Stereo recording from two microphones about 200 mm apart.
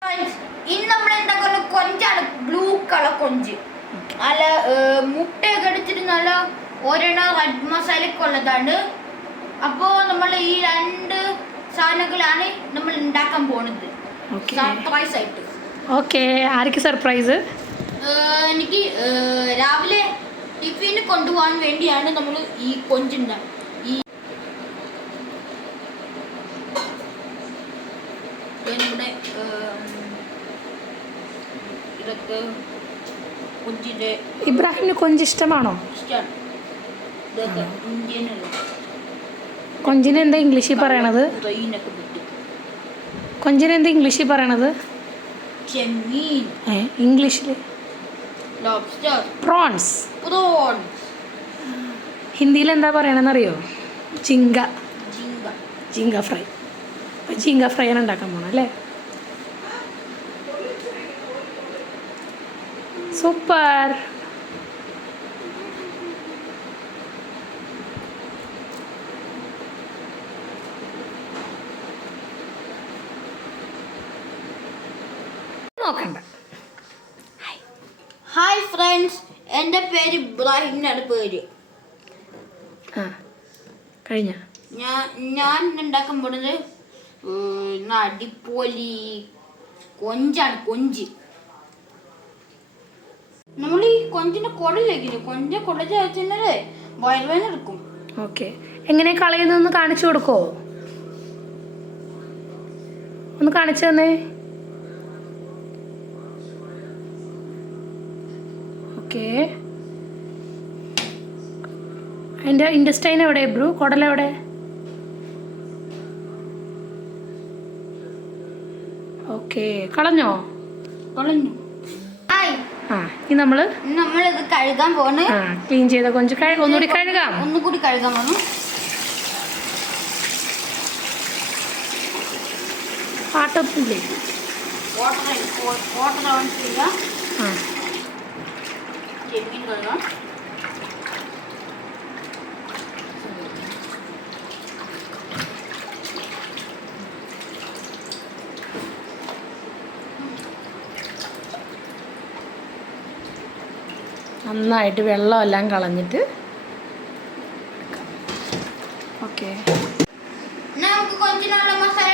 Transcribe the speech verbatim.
ഇന്ന് നമ്മൾ എന്താ കൊഞ്ചാണ്, ബ്ലൂ കളർ കൊഞ്ച്. നല്ല മുട്ടയൊക്കെ അടിച്ചിട്ട് നല്ല ഒരെണ്ണം റെഡ് മസാലയൊക്കെ ഉള്ളതാണ്. അപ്പോൾ നമ്മൾ ഈ രണ്ട് സാധനങ്ങളാണ് നമ്മൾ ഉണ്ടാക്കാൻ പോകുന്നത് സർപ്രൈസ് ആയിട്ട്. ഓക്കെ, ആർക്ക് സർപ്രൈസ്? എനിക്ക് രാവിലെ ടിഫിന് കൊണ്ടുപോകാൻ വേണ്ടിയാണ് നമ്മൾ ഈ കൊഞ്ചുണ്ടാക്കുക. ഈ നമ്മുടെ ഇതൊക്കെ കൊഞ്ചിൻ്റെ ഇബ്രാഹിമിന് കൊഞ്ച് ഇഷ്ടമാണോ? ഇഷ്ടമാണ്. ഇതൊക്കെ ഇന്ത്യനുള്ള കൊഞ്ചിന് എന്താ ഇംഗ്ലീഷിൽ പറയണത്? കൊഞ്ചിന് എന്താ ഇംഗ്ലീഷിൽ പറയണത്? ചെമ്മീൻ. ഏ ഇംഗ്ലീഷിൽ? ലോബ്സ്റ്റർ. പ്രോൺസ്. പ്രോൺസ്. ഹിന്ദിയിൽ എന്താ പറയണമെന്ന് അറിയോ? ചിങ്ക. ചിങ്ക. ചിങ്ക ഫ്രൈ. അപ്പം ചിങ്ക ഫ്രൈ ആണ് ഉണ്ടാക്കാൻ പോകണം അല്ലേ? സൂപ്പർ. നോക്കണ്ട. ഹായ് ഫ്രണ്ട്സ്, എൻ്റെ പേര് ഇബ്രാഹിം എന്നാണ് പേര്. ആ കഴിഞ്ഞ ഞാൻ ഞാൻ ഉണ്ടാക്കാൻ പോകുന്നത് അടിപൊളി കൊഞ്ചാണ്. കൊഞ്ച് നമ്മൾ ഈ കൊഞ്ചിൻ്റെ കുടലില്ലേ, കൊഞ്ച കുടച്ച് വെച്ചാലേ വയറുവേദന എടുക്കും. ഓക്കെ, എങ്ങനെ കളയുന്നൊന്ന് കാണിച്ചു കൊടുക്കോ? ഒന്ന് കാണിച്ചു തന്നെ. ഓക്കെ, അതിൻ്റെ ഇൻഡസ്റ്റൈൻ എവിടെ ബ്രൂ? കുടലെവിടെ? ഓക്കെ, കളഞ്ഞോ? കളഞ്ഞു. ആ ഇനി നമ്മൾ നമ്മളിത് കഴുകാൻ പോണ്. ആ ക്ലീൻ ചെയ്ത കൊഞ്ച് ഒന്നുകൂടി കഴുകാം. ഒന്നുകൂടി കഴുകാൻ പോണു. പാട്ടപ്പില്ലേ? വാട്ടർ വാട്ടർ ഓൺ ചെയ്യാം. ആ ചെമ്മീൻ കഴുകാം. നന്നായിട്ട് വെള്ളമെല്ലാം കളഞ്ഞിട്ട് ഓക്കെ. നമുക്ക് കൊഞ്ചിനുള്ള മസാല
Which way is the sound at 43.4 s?
Centre (ahead or behind).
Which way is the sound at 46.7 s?
10° right (ahead or behind).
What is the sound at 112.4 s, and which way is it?
A woman's voice, 10° right (ahead or behind).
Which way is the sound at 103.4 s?
10° right (ahead or behind).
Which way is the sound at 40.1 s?
5° right (ahead or behind).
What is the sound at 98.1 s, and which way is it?
A woman's voice, 10° right (ahead or behind).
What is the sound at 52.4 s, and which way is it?
A woman's voice, 5° right (ahead or behind).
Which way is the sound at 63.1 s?
5° right (ahead or behind).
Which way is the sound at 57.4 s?
5° right (ahead or behind).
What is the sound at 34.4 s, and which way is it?
A woman's voice, 15° right (ahead or behind).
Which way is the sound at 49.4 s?
Centre (ahead or behind).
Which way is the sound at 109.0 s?
15° right (ahead or behind).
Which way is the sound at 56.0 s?
5° right (ahead or behind).